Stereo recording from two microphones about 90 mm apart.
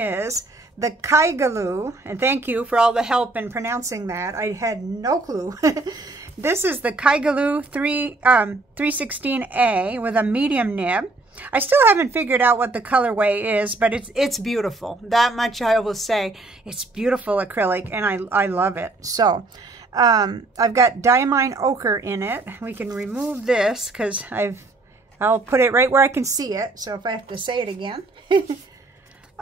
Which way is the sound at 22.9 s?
10° right (ahead or behind).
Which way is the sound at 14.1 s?
Centre (ahead or behind).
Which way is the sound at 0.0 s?
25° right (ahead or behind).